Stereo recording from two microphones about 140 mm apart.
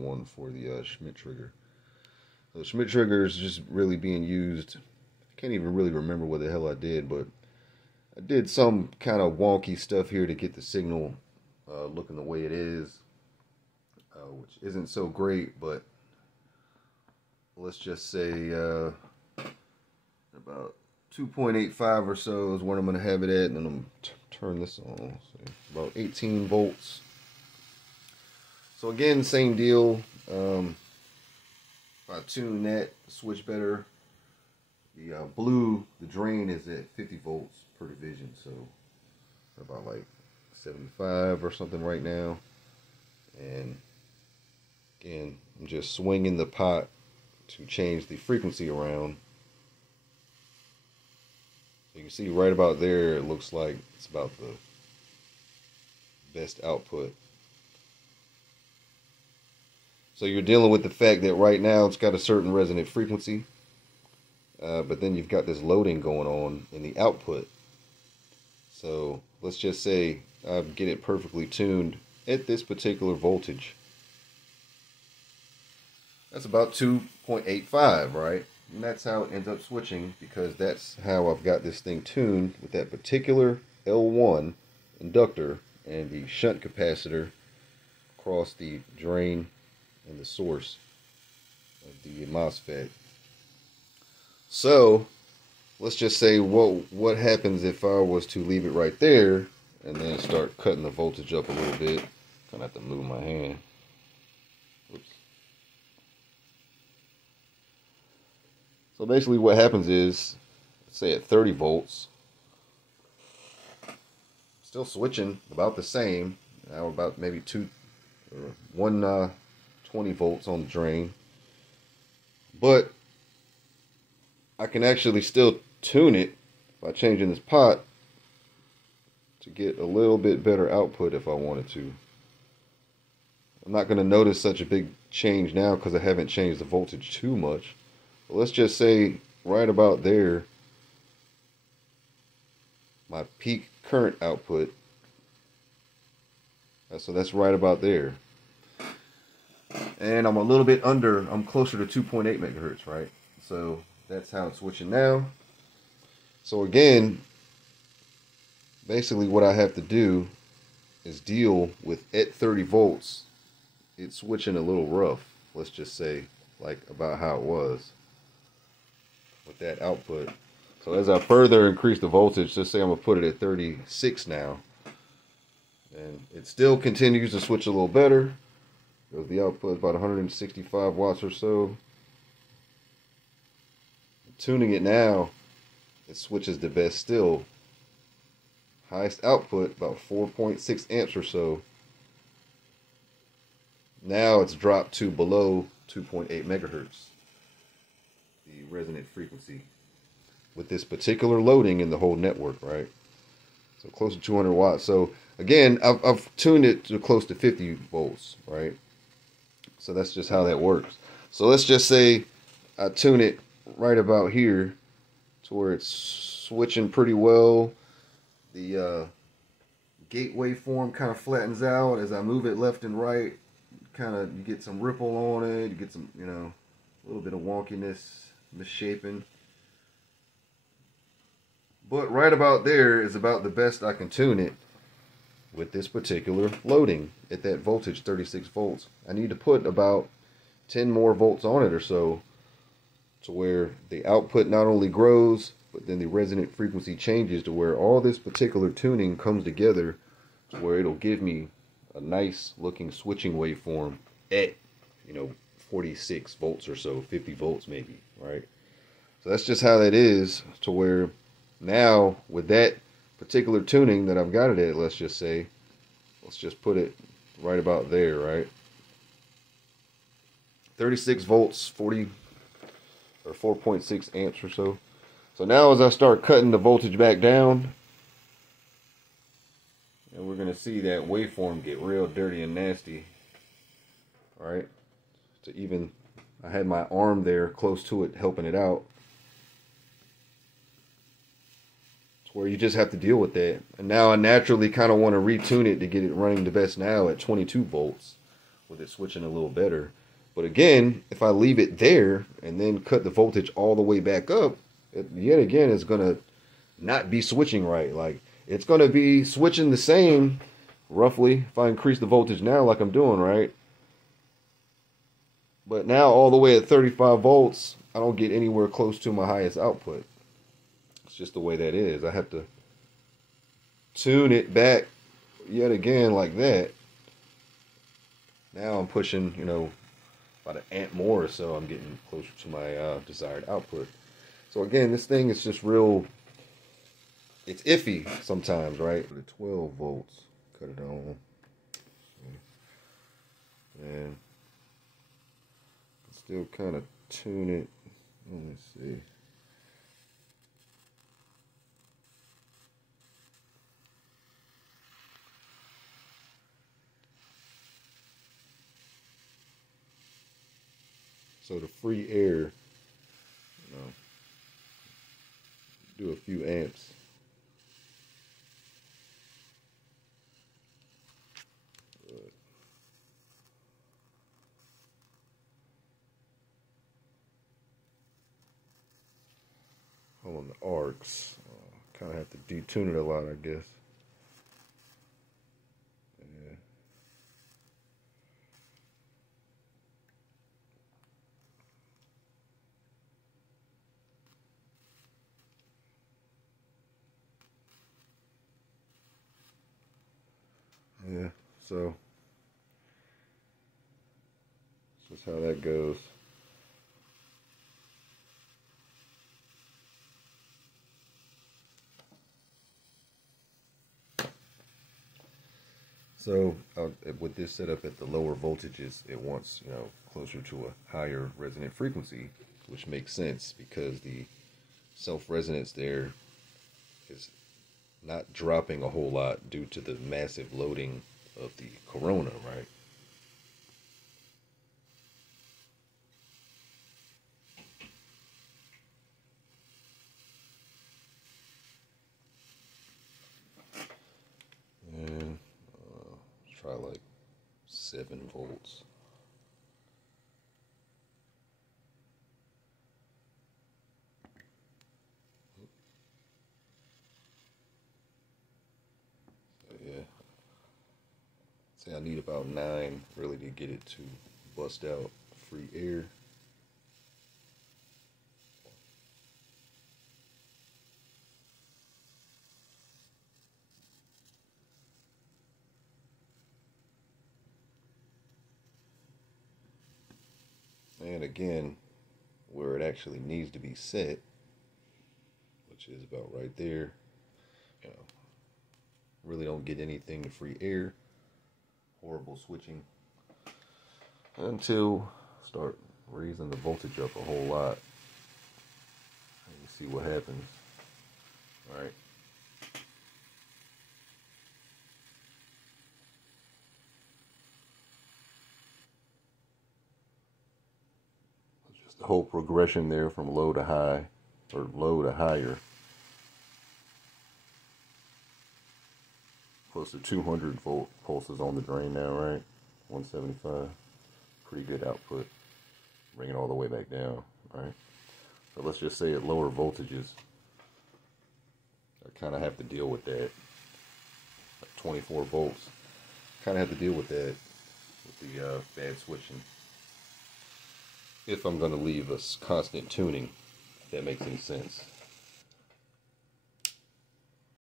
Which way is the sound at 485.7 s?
Centre (ahead or behind).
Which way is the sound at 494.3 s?
10° right (ahead or behind).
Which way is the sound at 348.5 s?
45° right (ahead or behind).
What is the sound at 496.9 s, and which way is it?
Speech, 5° right (ahead or behind).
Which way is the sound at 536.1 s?
5° left (ahead or behind).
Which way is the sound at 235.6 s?
5° right (ahead or behind).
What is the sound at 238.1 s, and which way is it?
Speech, 5° right (ahead or behind).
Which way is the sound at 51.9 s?
Centre (ahead or behind).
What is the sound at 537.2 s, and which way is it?
Speech, 25° left (ahead or behind).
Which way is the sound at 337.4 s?
5° right (ahead or behind).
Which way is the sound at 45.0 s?
5° right (ahead or behind).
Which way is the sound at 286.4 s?
15° right (ahead or behind).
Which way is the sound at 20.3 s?
10° right (ahead or behind).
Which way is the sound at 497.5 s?
15° right (ahead or behind).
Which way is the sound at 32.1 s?
5° right (ahead or behind).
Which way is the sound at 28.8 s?
Centre (ahead or behind).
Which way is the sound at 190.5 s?
5° right (ahead or behind).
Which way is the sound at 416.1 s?
15° right (ahead or behind).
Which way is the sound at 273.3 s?
10° right (ahead or behind).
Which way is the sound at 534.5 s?
10° right (ahead or behind).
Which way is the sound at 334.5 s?
15° right (ahead or behind).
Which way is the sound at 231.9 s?
15° right (ahead or behind).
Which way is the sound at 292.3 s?
5° right (ahead or behind).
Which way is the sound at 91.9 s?
5° right (ahead or behind).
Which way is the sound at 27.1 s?
25° left (ahead or behind).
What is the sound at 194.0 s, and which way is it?
Speech, 5° right (ahead or behind).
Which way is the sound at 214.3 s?
5° right (ahead or behind).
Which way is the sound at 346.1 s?
15° right (ahead or behind).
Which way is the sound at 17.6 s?
5° right (ahead or behind).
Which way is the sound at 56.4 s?
Centre (ahead or behind).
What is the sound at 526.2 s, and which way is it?
Speech, 15° right (ahead or behind).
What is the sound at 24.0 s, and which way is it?
Speech, 5° right (ahead or behind).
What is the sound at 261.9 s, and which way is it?
Speech, 10° right (ahead or behind).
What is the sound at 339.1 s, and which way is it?
Speech, 20° right (ahead or behind).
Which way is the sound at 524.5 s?
15° right (ahead or behind).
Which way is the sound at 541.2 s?
5° right (ahead or behind).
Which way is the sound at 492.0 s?
10° right (ahead or behind).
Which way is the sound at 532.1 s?
5° right (ahead or behind).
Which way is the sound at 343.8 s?
20° right (ahead or behind).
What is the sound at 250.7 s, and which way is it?
Speech, 15° right (ahead or behind).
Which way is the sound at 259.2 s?
5° right (ahead or behind).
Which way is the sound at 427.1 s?
Centre (ahead or behind).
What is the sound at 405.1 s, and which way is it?
Speech, 15° right (ahead or behind).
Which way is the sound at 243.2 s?
5° right (ahead or behind).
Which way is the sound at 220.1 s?
15° right (ahead or behind).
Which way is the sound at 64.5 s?
Centre (ahead or behind).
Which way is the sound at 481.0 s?
Centre (ahead or behind).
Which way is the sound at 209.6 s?
5° right (ahead or behind).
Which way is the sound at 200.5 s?
5° right (ahead or behind).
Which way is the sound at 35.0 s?
10° right (ahead or behind).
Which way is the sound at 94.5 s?
Centre (ahead or behind).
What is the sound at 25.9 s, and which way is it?
Speech, centre (ahead or behind).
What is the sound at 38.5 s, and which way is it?
Speech, 15° right (ahead or behind).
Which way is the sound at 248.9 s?
5° right (ahead or behind).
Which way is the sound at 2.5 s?
5° right (ahead or behind).